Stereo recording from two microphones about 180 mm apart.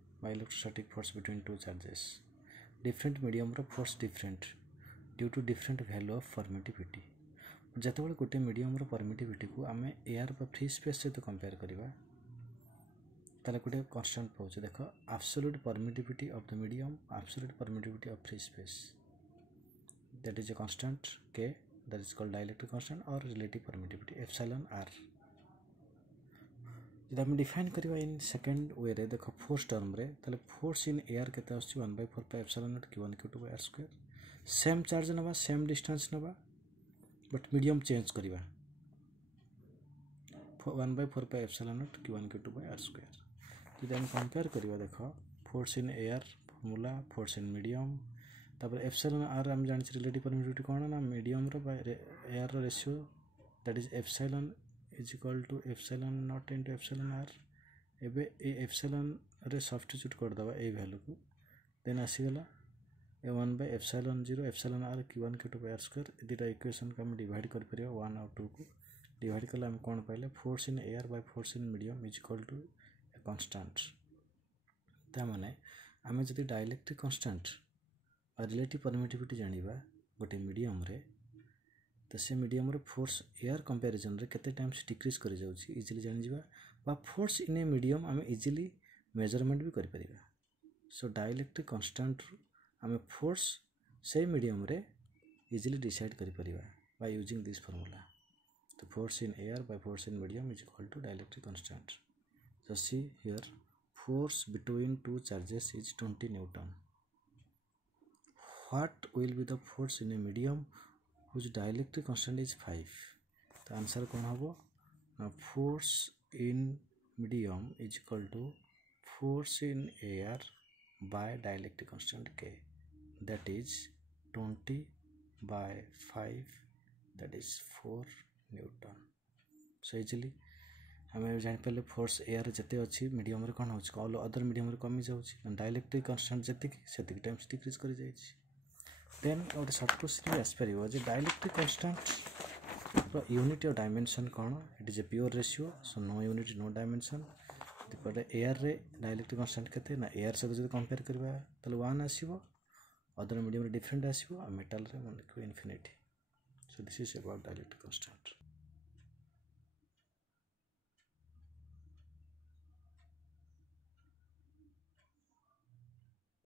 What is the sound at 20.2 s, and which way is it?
Speech, 30° right (ahead or behind).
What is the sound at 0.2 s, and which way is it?
Speech, 25° right (ahead or behind).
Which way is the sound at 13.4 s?
30° right (ahead or behind).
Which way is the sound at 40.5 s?
25° right (ahead or behind).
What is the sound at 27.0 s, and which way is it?
Speech, 25° right (ahead or behind).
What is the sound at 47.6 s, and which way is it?
Speech, 25° right (ahead or behind).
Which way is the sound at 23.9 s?
30° right (ahead or behind).